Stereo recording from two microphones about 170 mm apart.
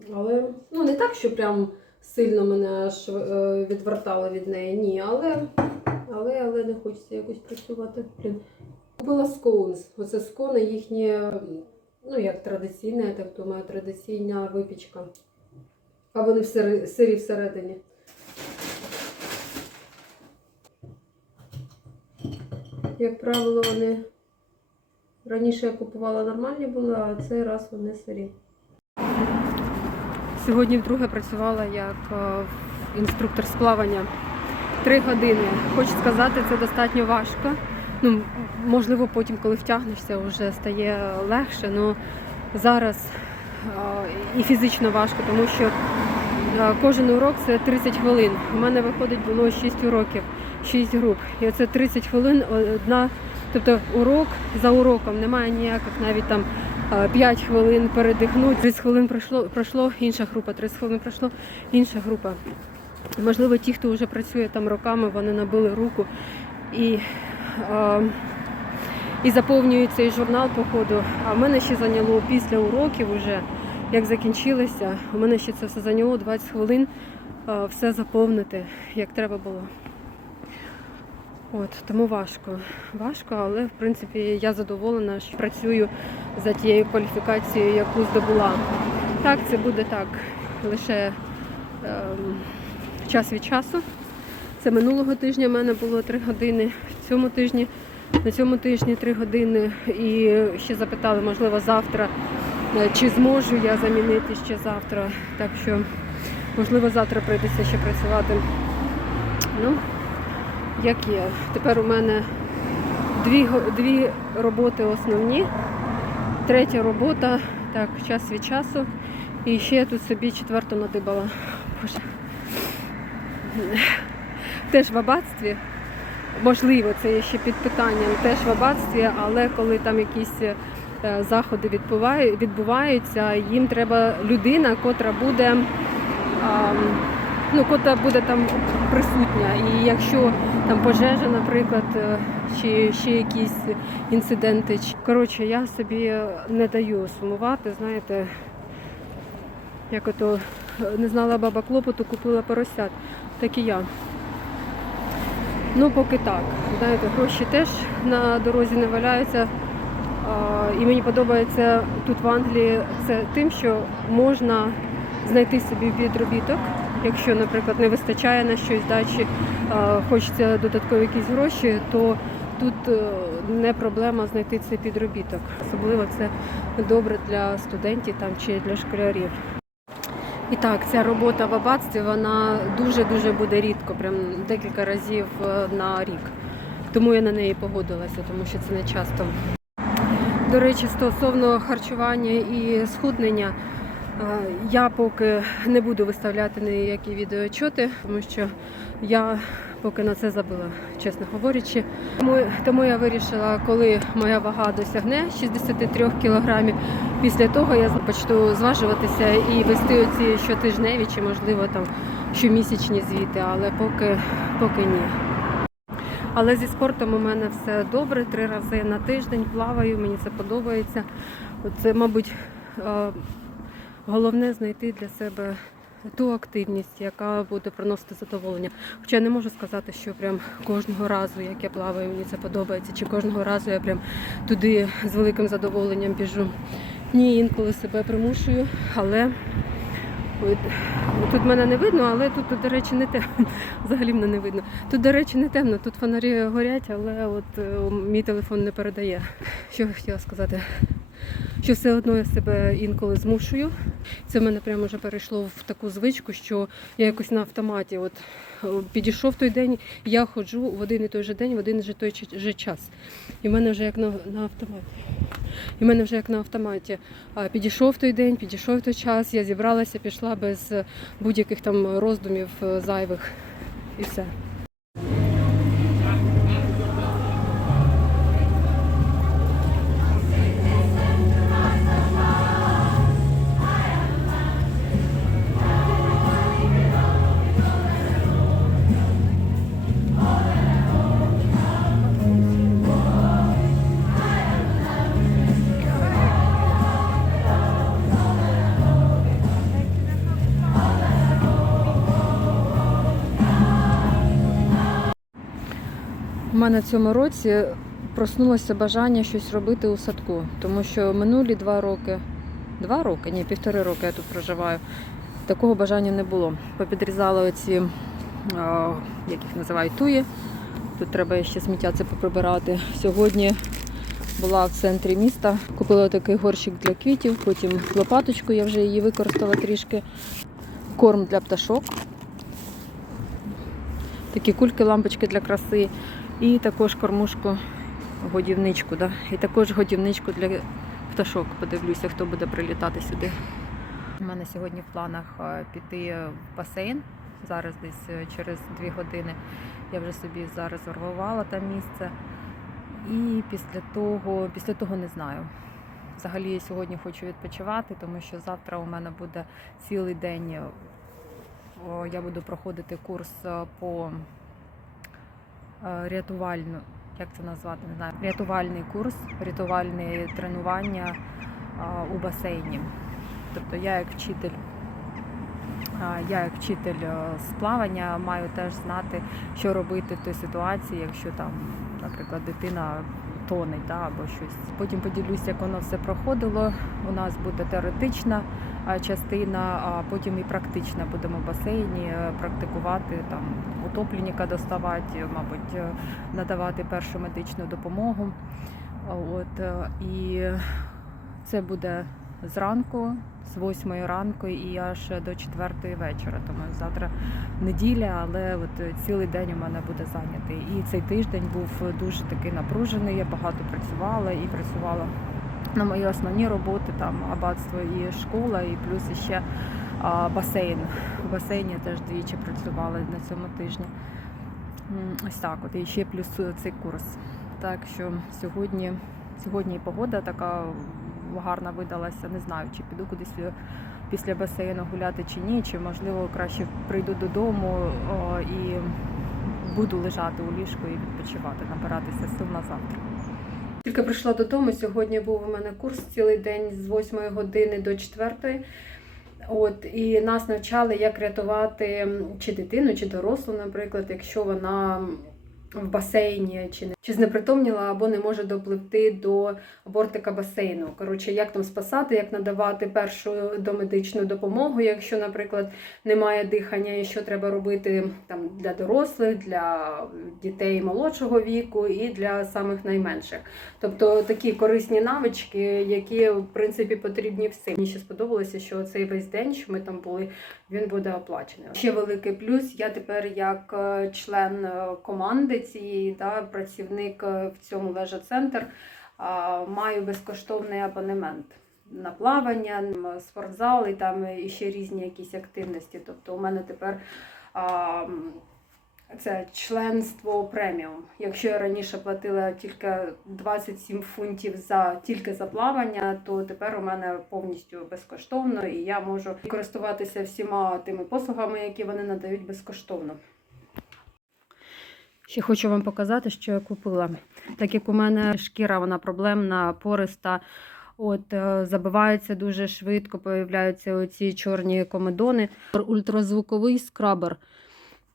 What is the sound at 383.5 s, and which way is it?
Speech, 15° right (ahead or behind).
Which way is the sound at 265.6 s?
25° right (ahead or behind).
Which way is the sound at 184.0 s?
20° right (ahead or behind).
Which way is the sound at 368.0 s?
10° right (ahead or behind).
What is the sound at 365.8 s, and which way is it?
Speech, 10° right (ahead or behind).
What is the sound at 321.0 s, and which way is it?
Speech, 10° right (ahead or behind).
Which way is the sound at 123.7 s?
5° right (ahead or behind).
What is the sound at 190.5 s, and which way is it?
Speech, 15° right (ahead or behind).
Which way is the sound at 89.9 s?
10° right (ahead or behind).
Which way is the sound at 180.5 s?
20° right (ahead or behind).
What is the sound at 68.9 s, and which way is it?
Speech, 10° right (ahead or behind).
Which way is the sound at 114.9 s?
10° right (ahead or behind).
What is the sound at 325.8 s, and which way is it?
Speech, 30° right (ahead or behind).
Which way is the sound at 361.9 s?
10° right (ahead or behind).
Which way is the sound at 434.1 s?
10° right (ahead or behind).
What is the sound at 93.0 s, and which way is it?
Speech, 10° right (ahead or behind).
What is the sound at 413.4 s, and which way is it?
Speech, 15° right (ahead or behind).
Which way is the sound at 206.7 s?
20° right (ahead or behind).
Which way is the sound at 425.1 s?
15° right (ahead or behind).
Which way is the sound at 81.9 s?
10° right (ahead or behind).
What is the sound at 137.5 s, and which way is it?
Speech, 20° right (ahead or behind).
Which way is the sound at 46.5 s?
15° right (ahead or behind).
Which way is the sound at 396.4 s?
15° right (ahead or behind).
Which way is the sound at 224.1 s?
15° right (ahead or behind).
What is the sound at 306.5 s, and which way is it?
Speech, 20° right (ahead or behind).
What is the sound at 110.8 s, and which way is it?
Speech, 10° right (ahead or behind).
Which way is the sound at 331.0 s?
20° right (ahead or behind).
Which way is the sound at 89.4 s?
45° left (ahead or behind).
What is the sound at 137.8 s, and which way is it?
Speech, 10° right (ahead or behind).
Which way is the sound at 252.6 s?
15° right (ahead or behind).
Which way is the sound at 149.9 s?
15° right (ahead or behind).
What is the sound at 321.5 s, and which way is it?
Speech, 15° right (ahead or behind).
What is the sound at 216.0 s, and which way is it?
A woman's voice, 15° right (ahead or behind).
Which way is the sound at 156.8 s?
10° right (ahead or behind).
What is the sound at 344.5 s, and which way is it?
Speech, 10° right (ahead or behind).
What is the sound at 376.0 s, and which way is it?
Speech, 15° right (ahead or behind).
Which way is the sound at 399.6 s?
15° right (ahead or behind).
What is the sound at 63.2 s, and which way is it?
Speech, 5° right (ahead or behind).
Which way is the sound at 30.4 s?
10° right (ahead or behind).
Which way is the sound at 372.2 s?
10° right (ahead or behind).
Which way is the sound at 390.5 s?
10° right (ahead or behind).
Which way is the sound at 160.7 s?
15° right (ahead or behind).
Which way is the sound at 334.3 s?
25° right (ahead or behind).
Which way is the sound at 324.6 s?
20° right (ahead or behind).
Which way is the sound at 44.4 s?
10° right (ahead or behind).